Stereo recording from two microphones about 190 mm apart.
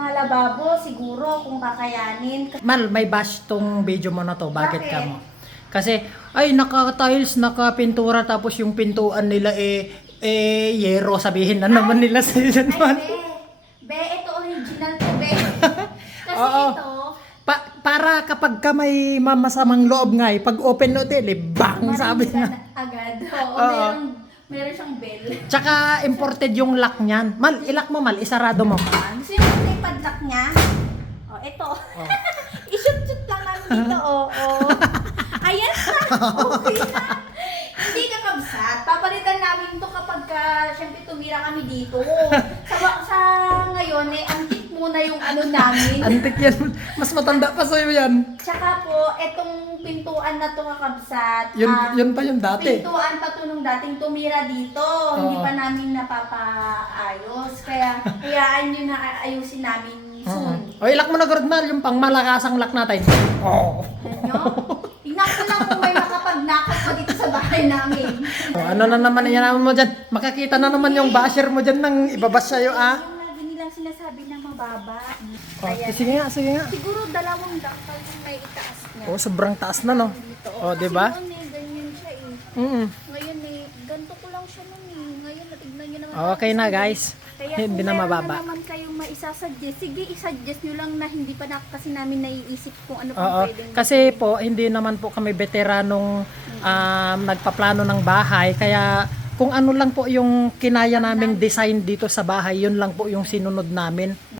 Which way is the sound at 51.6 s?
Centre (ahead or behind).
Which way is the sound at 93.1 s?
10° right (ahead or behind).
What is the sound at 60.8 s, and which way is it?
A man's voice, centre (ahead or behind).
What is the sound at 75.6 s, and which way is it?
Speech, 5° right (ahead or behind).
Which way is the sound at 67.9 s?
Centre (ahead or behind).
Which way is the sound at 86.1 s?
5° right (ahead or behind).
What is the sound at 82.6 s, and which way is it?
A man's voice, centre (ahead or behind).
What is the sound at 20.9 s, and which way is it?
A woman's voice, 15° right (ahead or behind).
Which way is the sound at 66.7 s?
Centre (ahead or behind).